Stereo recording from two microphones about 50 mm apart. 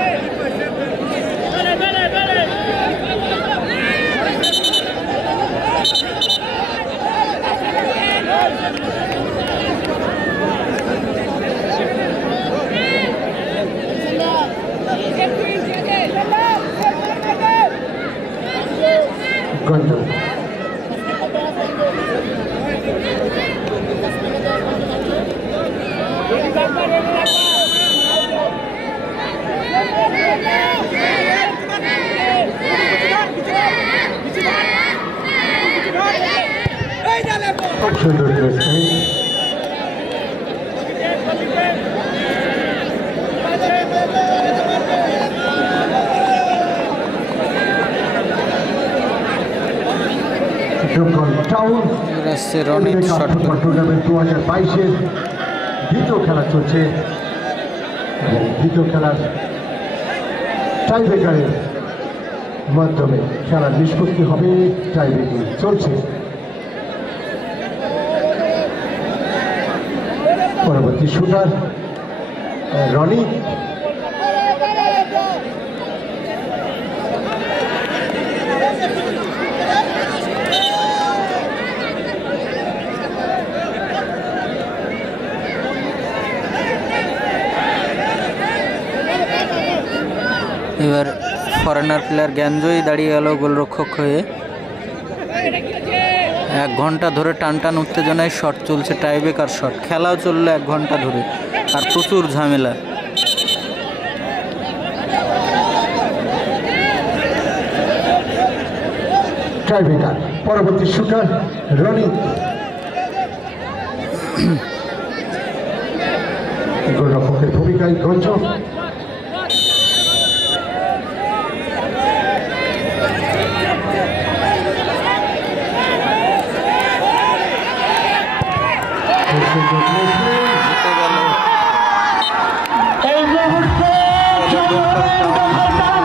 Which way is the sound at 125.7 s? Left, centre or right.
Right.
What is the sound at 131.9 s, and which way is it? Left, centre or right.
Run, centre.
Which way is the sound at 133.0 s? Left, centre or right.
Right.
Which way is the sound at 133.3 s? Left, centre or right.
Centre.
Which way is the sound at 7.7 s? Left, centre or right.
Right.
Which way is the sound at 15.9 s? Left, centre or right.
Right.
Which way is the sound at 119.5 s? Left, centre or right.
Centre.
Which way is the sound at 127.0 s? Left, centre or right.
Right.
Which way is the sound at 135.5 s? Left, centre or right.
Centre.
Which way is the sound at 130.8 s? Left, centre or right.
Centre.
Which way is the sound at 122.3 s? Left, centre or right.
Centre.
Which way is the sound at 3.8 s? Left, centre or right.
Centre.